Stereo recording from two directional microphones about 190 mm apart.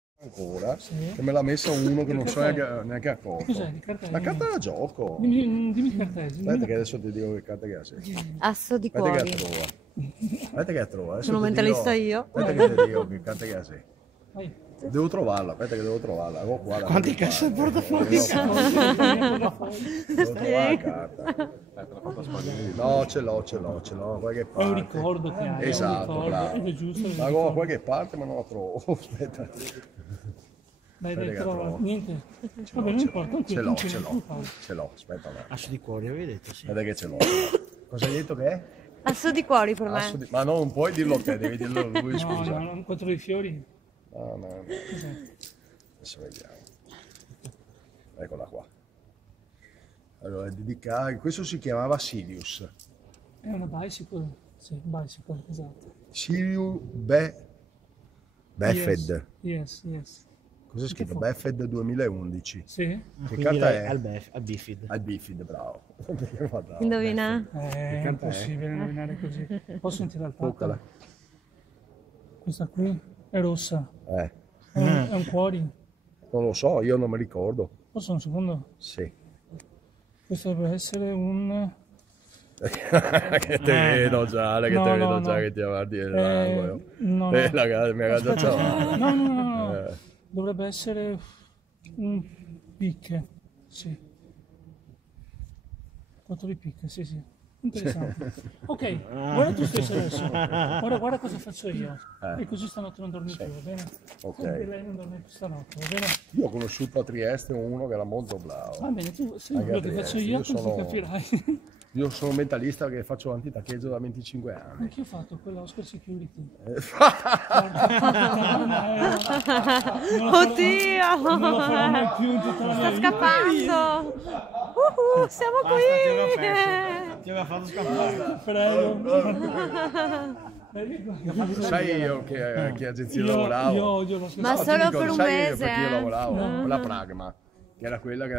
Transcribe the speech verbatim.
Ancora? Sì. Che me l'ha messa uno che non so neanche, neanche accorto. Cos'è? La carta da gioco. Dimmi, dimmi carta. Aspetta che adesso ti dico che carta che ha. Asso di cuori. Aspetta che la trova. Aspetta che la trova. Adesso sono mentalista io. Aspetta che ti dico che carta che ha sei. Devo trovarla, aspetta che devo trovarla. Oh, guarda, quanti cazzo il portafoglio? Devo trovare la carta. Aspetta, la faccio sbagliare. No, ce l'ho, ce l'ho, ce l'ho. Qualche parte. È un ricordo che hai. Esatto, bravo. È giusto. La ho da qualche parte ma non la trovo. Aspetta. Dai, dai, trova, niente. Vabbè, non importa. Ce l'ho, ce l'ho. Ce l'ho, aspetta. Asso di cuori, avevi detto, sì. Aspetta che ce l'ho. Cosa hai detto che è? Asso di cuori per me. Di... Ma no, non puoi dirlo a te, devi dirlo a lui, scusa. No, no, no, quattro di fiori. No, no, no. Adesso vediamo. Eccola qua. Allora, dedicare. Questo si chiamava Sirius. È una bicycle. Sì, bicycle, esatto. Sirius Be... Beffed. Yes, yes. Cosa è scritto? Beffed duemilaundici. Sì. Che carta è? Al, Bef, al Bifid. Al Bifid, bravo. Indovina? È impossibile indovinare così. Posso sentire al patto? Questa qui è rossa. Eh. È un, è un cuori? Non lo so, io non mi ricordo. Posso un secondo? Sì. Questo dovrebbe essere un... che te vedo già, che no, te vedo no, già no. Che ti avanti il rango. Eh, no, no. Eh, la, mi era già ciao. No, no, no. no. Eh. Dovrebbe essere un picche, sì. Quattro di picche, sì, sì. Interessante. Ok, guarda tu stesso adesso. Ora guarda cosa faccio io. Eh. E così stanotte non dormi più, va bene? Ok. Anche lei non dorme più stanotte, va bene? Io ho conosciuto a Trieste uno che era molto bravo. Va bene, tu sai quello che faccio io, io sono... capirai. Io sono mentalista che faccio antitaccheggio da venticinque anni. Anche io ho fatto quella Oscar Security. Oddio! Non lo farò mai più in tutta la mia vita. Sta scappando! Uh-huh, siamo qui! Ti aveva fatto scappare. Prego. Sai io che, eh, che agenzia io, lavoravo? Io odio lo Ma solo dico, per un sai mese. Perché io lavoravo? Uh-huh. Con la Pragma, che era quella che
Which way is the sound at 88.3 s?
40° right (ahead or behind).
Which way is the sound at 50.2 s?
5° right (ahead or behind).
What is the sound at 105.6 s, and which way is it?
Speech, 10° left (ahead or behind).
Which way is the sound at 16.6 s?
35° right (ahead or behind).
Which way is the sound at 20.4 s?
Centre (ahead or behind).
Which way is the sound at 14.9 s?
5° right (ahead or behind).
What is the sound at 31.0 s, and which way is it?
Speech, 35° left (ahead or behind).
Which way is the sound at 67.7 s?
10° left (ahead or behind).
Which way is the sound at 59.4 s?
35° left (ahead or behind).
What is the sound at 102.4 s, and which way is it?
Speech, 25° left (ahead or behind).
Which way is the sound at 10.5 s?
10° right (ahead or behind).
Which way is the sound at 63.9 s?
40° right (ahead or behind).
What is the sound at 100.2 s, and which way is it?
Speech, 40° right (ahead or behind).